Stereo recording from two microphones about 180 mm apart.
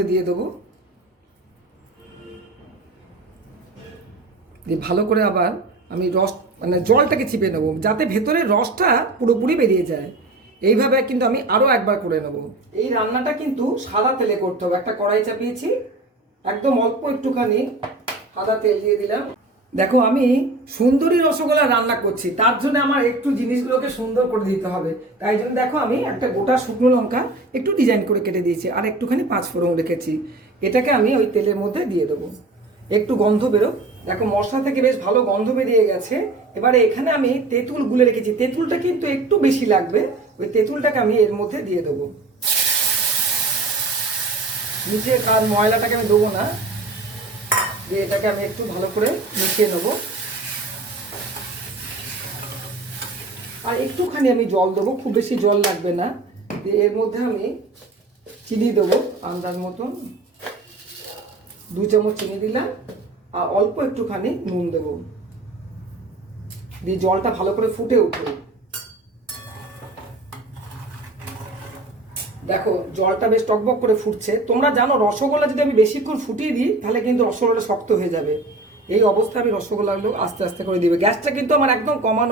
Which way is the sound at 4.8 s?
60° right (ahead or behind).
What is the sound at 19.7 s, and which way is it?
Speech, 50° right (ahead or behind).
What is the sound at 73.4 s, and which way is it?
Speech, 40° right (ahead or behind).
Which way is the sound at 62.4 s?
40° right (ahead or behind).